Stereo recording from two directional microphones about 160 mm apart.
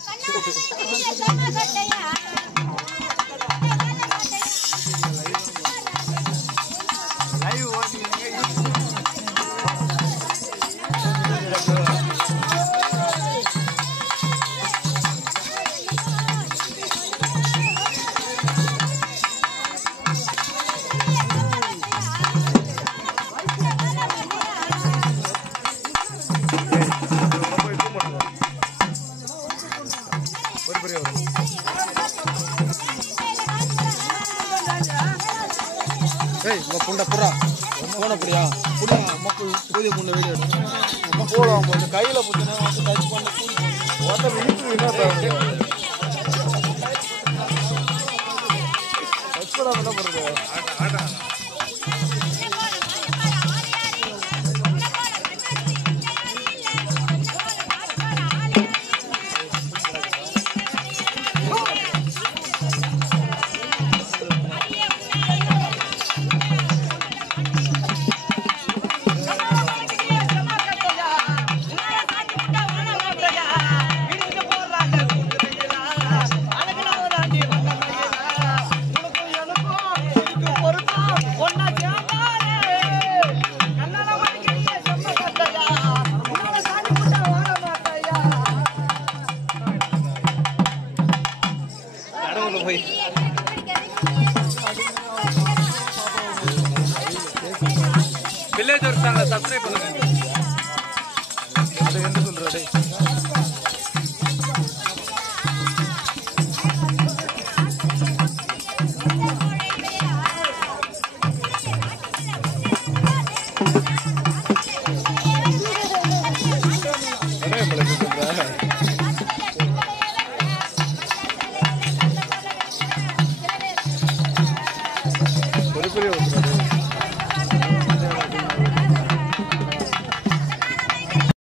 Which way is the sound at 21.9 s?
Centre (ahead or behind).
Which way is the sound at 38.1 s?
45° right (ahead or behind).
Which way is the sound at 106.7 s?
10° right (ahead or behind).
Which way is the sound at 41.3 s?
25° right (ahead or behind).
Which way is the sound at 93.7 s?
15° left (ahead or behind).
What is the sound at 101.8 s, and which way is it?
Music, centre (ahead or behind).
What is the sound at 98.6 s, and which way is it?
Music, 5° left (ahead or behind).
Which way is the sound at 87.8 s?
5° left (ahead or behind).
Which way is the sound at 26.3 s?
5° right (ahead or behind).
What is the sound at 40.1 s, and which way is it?
Music, 35° right (ahead or behind).